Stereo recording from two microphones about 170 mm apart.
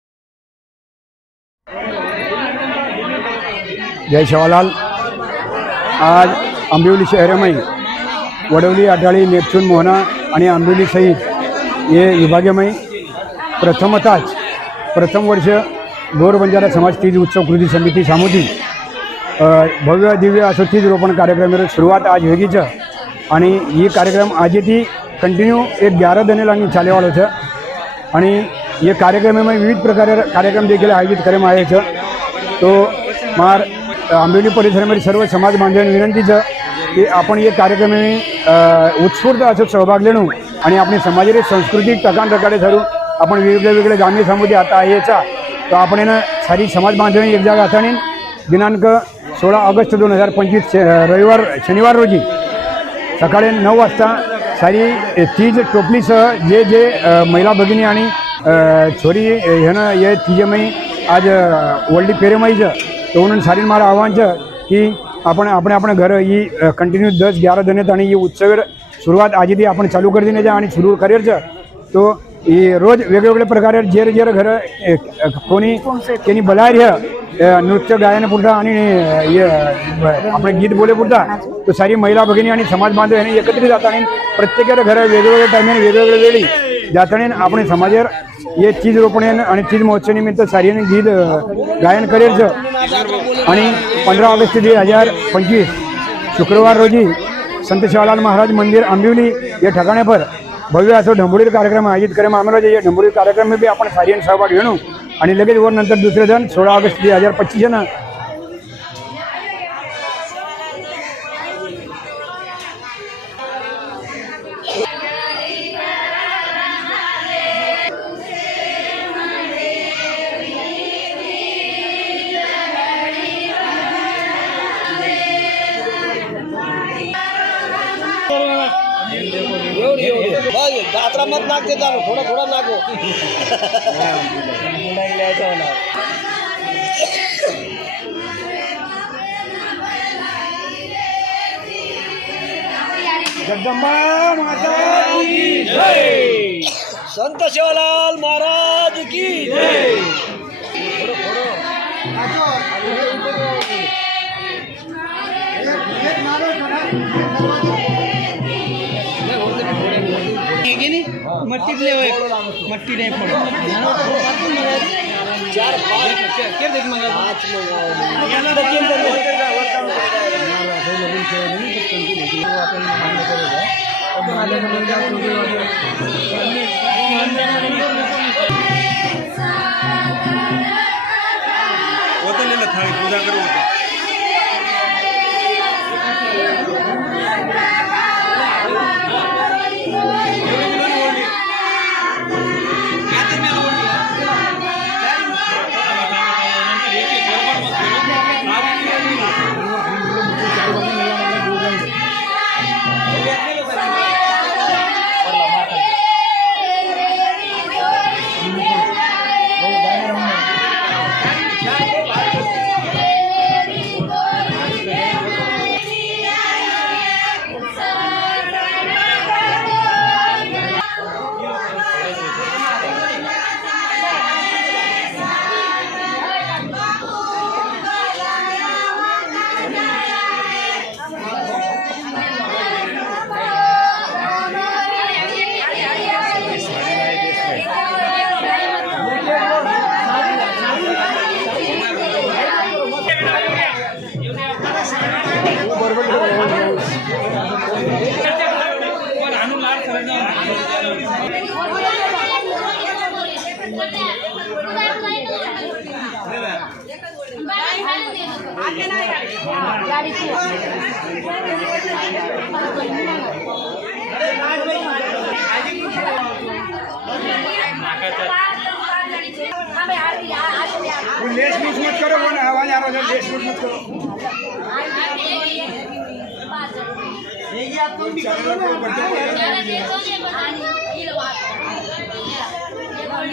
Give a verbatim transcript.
जय सेवालाल। आज आंबिवली शहर में वडवली आढाळी नेपच्यून मोहना और आंबिवली सहित ये विभाग में प्रथमतः प्रथम वर्ष गोर बंजारा समाज तीज उत्सव कृती समिति सामुदी भव्य दिव्य असो तीज रोपण कार्यक्रम शुरुआत आज होगी है और ये कार्यक्रम आज थी कंटिन्यू एक ग्यारह दिन लगी चाले वालों है और ये कार्यक्रम में विविध प्रकार कार्यक्रम देखिए आयोजित कर आए हैं। तो मार आंबिवली परिसर में सर्व समाज बांधव विनंती है कि आपण ये कार्यक्रम में उत्स्फूर्त असो सहभाग लेणू और अपनी समाजाची सांस्कृतिक टकान टकाडे धरून आपण वेगळे वेगळे गामी समुदी आता आहे तो आपण सारी समाज बांधव एक जागा असताना दिनांक सोळा ऑगस्ट दोन हजार पंचवीस रविवार शनिवार रोजी सकाळी नऊ वाजता सारी तीज टोपलीसह जे जे महिला भगिनी आणि छोरी ह्यानं ये तीजमयी आज वर्ल्डी फेरेमाईचं तो उन्होंने सारी मारा आह्वान है कि आपण अपने अपने घर ये कंटिन्यू दस ग्यारह दिन और ये उत्सव शुरुआत आज थी आपण चालू कर देने और शुरू करेर है। तो ये रोज वेगवेगळे प्रकार जेर जेर घर कोणी केनी बोलाय है नृत्य गायन पुरता और ये अपने गीत बोले पुरता तो सारी महिला भगिनी और समाज बांधव यांनी एकत्रित जाता प्रत्येक घर वेगवेगळ्या टायमार वेगवेगळ्या वेळी जाताना आपण समाजावर ये तीज रोपण और तीज महोत्सव निमित्त सारी गीत गायन करेर और पंद्रह ऑगस्ट दो हजार पंचवीस शुक्रवार रोजी संत सेवालाल महाराज मंदिर आंबिवली ये ठिकाने पर भव्य असो ढंबुरी कार्यक्रम आयोजित करें आम्हाला ये ढंबुरी कार्यक्रम में भी अपन सारी सहभाग घेणू और लगेच वर नंतर दुसरे दिन सोळा ऑगस्ट दो हजार पच्चीस ना दात्रा मत नाकते चालू थोड़ा थोड़ा नाको जगदंबा माता की जय, संत सेवालाल महाराज की जय। मट्टी ले मट्टी नहीं पड़े चार पाँच क्या देख मंगा पाँच वो तो ले लो थाली पूजा करो लेस मिस मत करो, वो ना आवाज आ रहा है, लेस मिस मत करो। ये आप तुम भी करो ना।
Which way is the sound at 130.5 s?
60° right (ahead or behind).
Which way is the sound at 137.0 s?
75° right (ahead or behind).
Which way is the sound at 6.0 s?
Centre (ahead or behind).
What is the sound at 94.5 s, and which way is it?
A man's voice, centre (ahead or behind).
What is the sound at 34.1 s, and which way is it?
Speech, centre (ahead or behind).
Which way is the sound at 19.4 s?
Centre (ahead or behind).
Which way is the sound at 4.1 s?
Centre (ahead or behind).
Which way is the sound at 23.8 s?
Centre (ahead or behind).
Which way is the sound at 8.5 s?
Centre (ahead or behind).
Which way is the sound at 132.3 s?
65° right (ahead or behind).